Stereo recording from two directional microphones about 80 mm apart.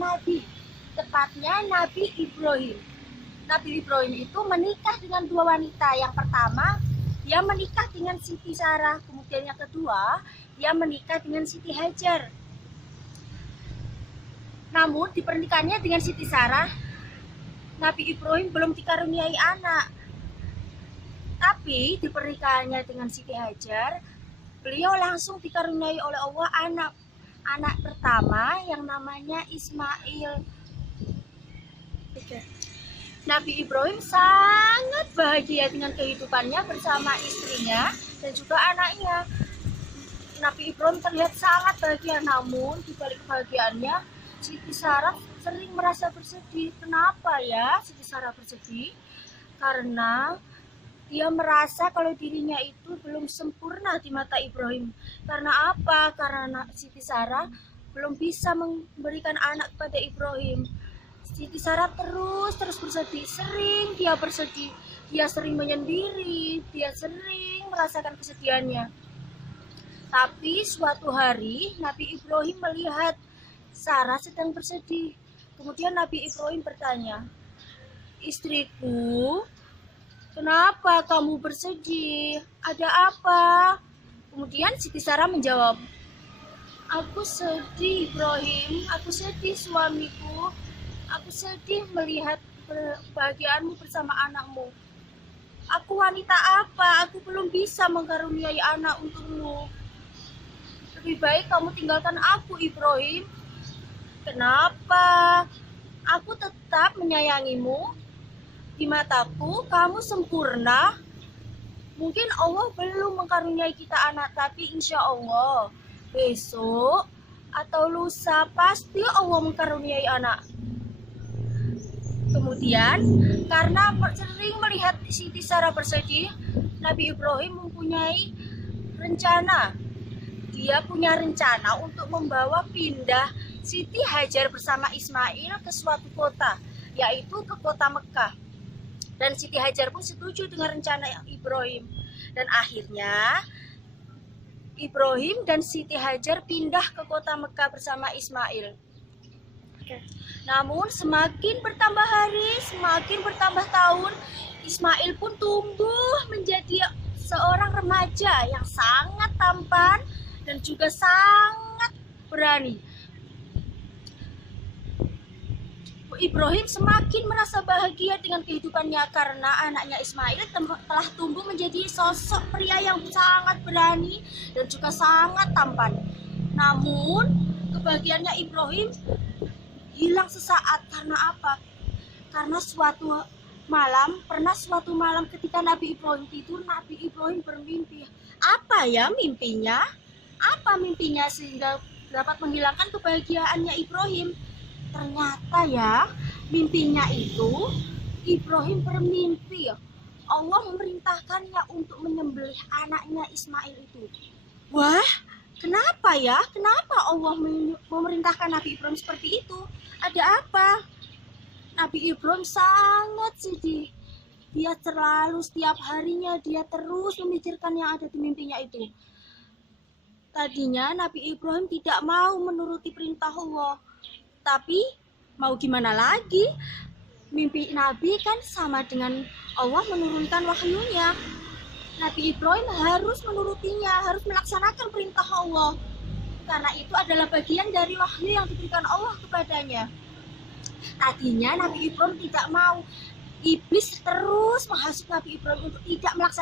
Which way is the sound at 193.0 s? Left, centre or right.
Left.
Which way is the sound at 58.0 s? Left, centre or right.
Centre.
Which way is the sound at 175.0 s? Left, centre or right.
Left.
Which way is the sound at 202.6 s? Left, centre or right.
Left.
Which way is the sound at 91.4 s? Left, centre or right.
Left.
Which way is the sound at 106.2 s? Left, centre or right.
Left.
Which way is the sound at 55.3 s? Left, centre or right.
Left.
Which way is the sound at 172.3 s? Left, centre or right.
Left.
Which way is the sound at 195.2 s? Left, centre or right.
Left.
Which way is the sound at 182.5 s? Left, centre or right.
Left.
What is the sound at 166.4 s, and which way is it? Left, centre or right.
A woman's voice, left.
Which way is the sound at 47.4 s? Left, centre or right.
Left.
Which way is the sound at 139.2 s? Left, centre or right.
Left.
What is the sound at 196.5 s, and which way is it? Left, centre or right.
A child's voice, left.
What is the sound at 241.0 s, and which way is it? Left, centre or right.
A child's voice, left.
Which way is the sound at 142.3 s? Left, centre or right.
Left.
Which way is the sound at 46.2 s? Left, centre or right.
Left.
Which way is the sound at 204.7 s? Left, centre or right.
Left.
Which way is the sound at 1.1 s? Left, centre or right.
Left.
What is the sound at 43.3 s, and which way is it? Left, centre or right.
Speech, left.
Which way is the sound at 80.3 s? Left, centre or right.
Left.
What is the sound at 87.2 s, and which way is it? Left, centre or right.
Music, left.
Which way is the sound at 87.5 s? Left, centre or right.
Left.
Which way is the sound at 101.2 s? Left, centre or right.
Left.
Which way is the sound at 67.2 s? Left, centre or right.
Left.